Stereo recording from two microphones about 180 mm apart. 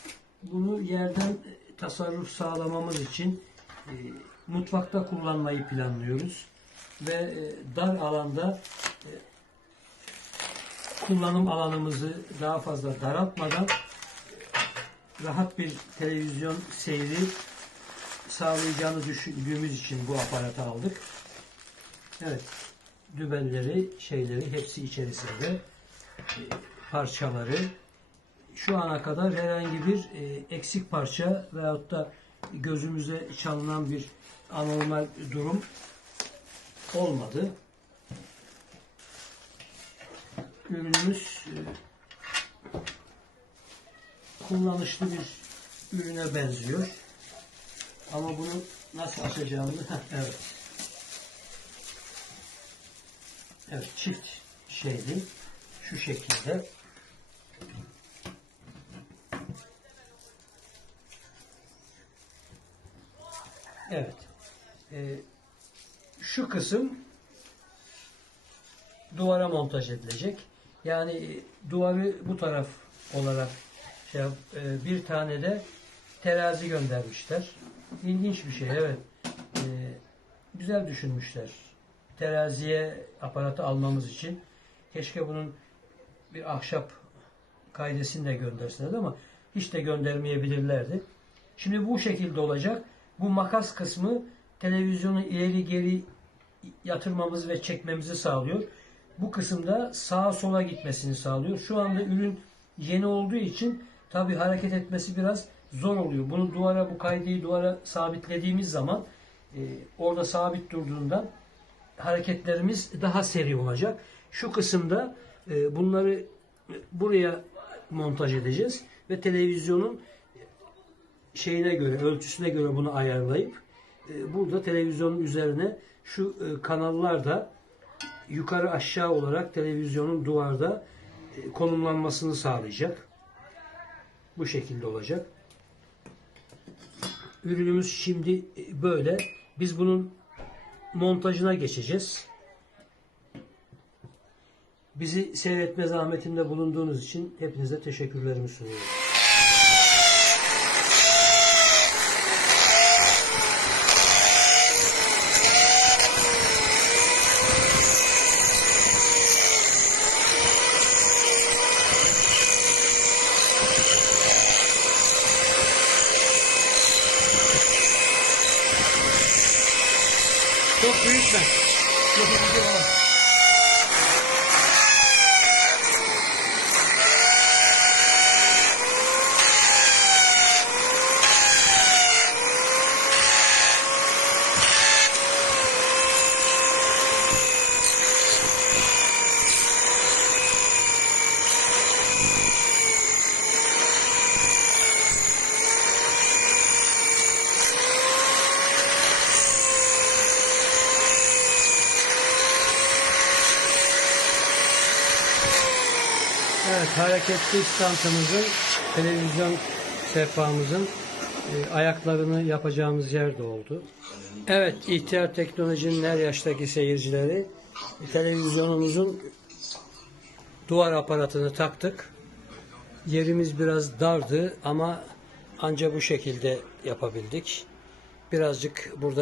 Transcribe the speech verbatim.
Bunu yerden tasarruf sağlamamız için e, mutfakta kullanmayı planlıyoruz. Ve e, dar alanda e, kullanım alanımızı daha fazla daraltmadan rahat bir televizyon seyri sağlayacağını düşündüğümüz için bu aparatı aldık. Evet, dübelleri, şeyleri hepsi içerisinde, e, parçaları. Şu ana kadar herhangi bir e, eksik parça veyahut da gözümüze çalınan bir anormal durum olmadı. Ürünümüz e, kullanışlı bir ürüne benziyor. Ama bunu nasıl açacağımı evet. Evet, çift şeyli şu şekilde. Evet. Ee, şu kısım duvara montaj edilecek. Yani duvarı bu taraf olarak şey, e, bir tane de terazi göndermişler. İlginç bir şey, evet. Ee, güzel düşünmüşler. Teraziye aparatı almamız için. Keşke bunun bir ahşap kaydesini de gönderseler ama hiç de göndermeyebilirlerdi. Şimdi bu şekilde olacak. Bu makas kısmı televizyonu ileri geri yatırmamızı ve çekmemizi sağlıyor. Bu kısımda sağa sola gitmesini sağlıyor. Şu anda ürün yeni olduğu için tabii hareket etmesi biraz zor oluyor. Bunu duvara, bu kaydeyi duvara sabitlediğimiz zaman e, orada sabit durduğundan hareketlerimiz daha seri olacak. Şu kısımda e, bunları buraya montaj edeceğiz ve televizyonun şeyine göre, ölçüsüne göre bunu ayarlayıp e, burada televizyonun üzerine şu e, kanallar da yukarı aşağı olarak televizyonun duvarda e, konumlanmasını sağlayacak. Bu şekilde olacak. Ürünümüz şimdi böyle. Biz bunun montajına geçeceğiz. Bizi seyretme zahmetinde bulunduğunuz için hepinize teşekkürlerimi sunuyorum. Çok büyütme. Yapabileceğim ama. Evet, hareketli standımızın, televizyon sehpamızın e, ayaklarını yapacağımız yer de oldu. Evet, İhtiyar Teknoloji'nin her yaştaki seyircileri, e, televizyonumuzun duvar aparatını taktık. Yerimiz biraz dardı ama ancak bu şekilde yapabildik. Birazcık burada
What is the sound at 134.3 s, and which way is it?
Music, 5° left (ahead or behind).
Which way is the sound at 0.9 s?
20° left (ahead or behind).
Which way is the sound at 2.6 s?
15° left (ahead or behind).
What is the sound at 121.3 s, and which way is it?
Music, 10° left (ahead or behind).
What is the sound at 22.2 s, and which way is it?
Speech, 10° left (ahead or behind).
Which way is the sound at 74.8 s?
5° left (ahead or behind).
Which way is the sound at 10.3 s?
10° left (ahead or behind).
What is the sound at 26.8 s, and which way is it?
Speech, 5° left (ahead or behind).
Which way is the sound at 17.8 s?
10° left (ahead or behind).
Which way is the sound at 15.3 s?
10° left (ahead or behind).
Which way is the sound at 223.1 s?
Centre (ahead or behind).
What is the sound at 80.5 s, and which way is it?
Speech, 10° left (ahead or behind).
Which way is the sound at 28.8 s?
5° left (ahead or behind).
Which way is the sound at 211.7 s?
5° right (ahead or behind).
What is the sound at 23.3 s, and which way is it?
Speech, 10° left (ahead or behind).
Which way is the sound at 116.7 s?
10° left (ahead or behind).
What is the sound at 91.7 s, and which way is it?
A man's voice, 10° left (ahead or behind).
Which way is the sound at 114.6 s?
Centre (ahead or behind).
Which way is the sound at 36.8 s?
5° left (ahead or behind).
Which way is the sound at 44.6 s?
5° left (ahead or behind).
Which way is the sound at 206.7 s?
Centre (ahead or behind).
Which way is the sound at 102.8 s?
10° left (ahead or behind).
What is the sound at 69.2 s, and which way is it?
Speech, 10° left (ahead or behind).